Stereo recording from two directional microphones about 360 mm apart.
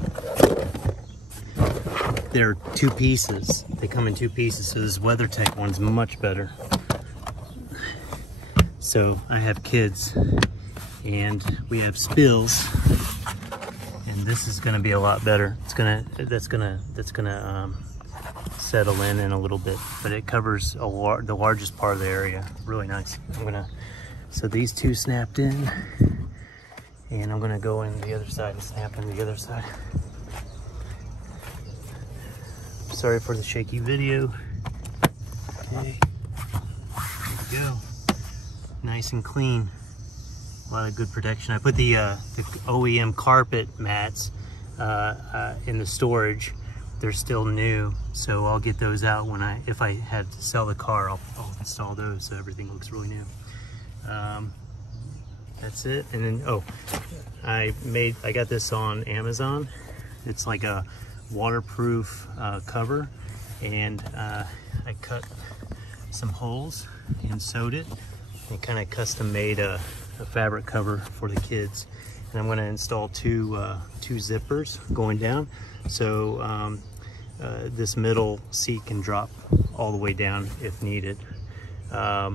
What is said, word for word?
They're two pieces. They come in two pieces, so this WeatherTech one's much better. So I have kids and we have spills, and this is gonna be a lot better. It's gonna, that's gonna, that's gonna um, settle in in a little bit, but it covers a lar the largest part of the area. Really nice. I'm gonna, so these two snapped in, and I'm gonna go in the other side and snap in the other side. Sorry for the shaky video. Okay, there we go. Nice and clean. A lot of good protection. I put the, uh, the O E M carpet mats uh, uh, in the storage. They're still new, so I'll get those out when I, if I have to sell the car, I'll, I'll install those so everything looks really new. Um, that's it. And then, oh, I made, I got this on Amazon. It's like a waterproof uh, cover, and uh, I cut some holes and sewed it, and kind of custom made a, a fabric cover for the kids. And I'm going to install two uh, two zippers going down, so um, uh, this middle seat can drop all the way down if needed. Um,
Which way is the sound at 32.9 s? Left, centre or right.
Centre.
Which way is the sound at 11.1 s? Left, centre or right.
Left.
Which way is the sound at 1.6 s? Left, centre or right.
Centre.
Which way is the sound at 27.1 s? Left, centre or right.
Centre.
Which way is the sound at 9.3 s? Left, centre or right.
Left.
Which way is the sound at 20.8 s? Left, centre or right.
Centre.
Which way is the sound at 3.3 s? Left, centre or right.
Left.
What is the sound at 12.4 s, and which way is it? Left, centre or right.
Dog, centre.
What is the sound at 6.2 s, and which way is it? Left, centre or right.
Vehicle, centre.